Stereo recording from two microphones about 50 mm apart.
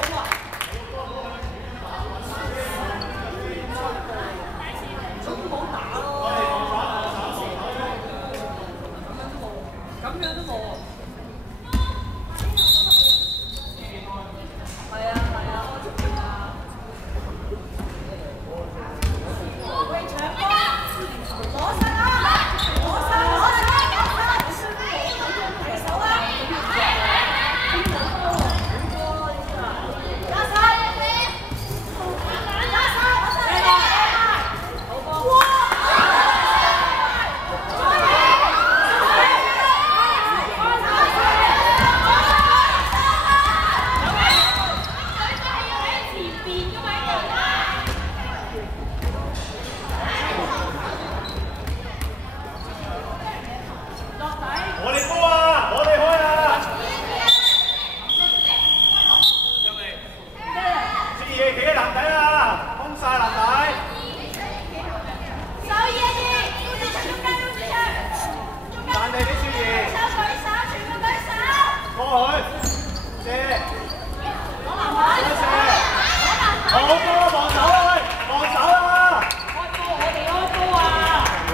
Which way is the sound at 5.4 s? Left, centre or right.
Right.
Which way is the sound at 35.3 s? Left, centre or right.
Right.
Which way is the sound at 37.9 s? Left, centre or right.
Right.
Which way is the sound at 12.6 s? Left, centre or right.
Right.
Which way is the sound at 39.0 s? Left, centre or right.
Right.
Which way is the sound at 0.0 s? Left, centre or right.
Right.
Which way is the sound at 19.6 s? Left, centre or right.
Centre.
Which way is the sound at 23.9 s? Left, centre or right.
Centre.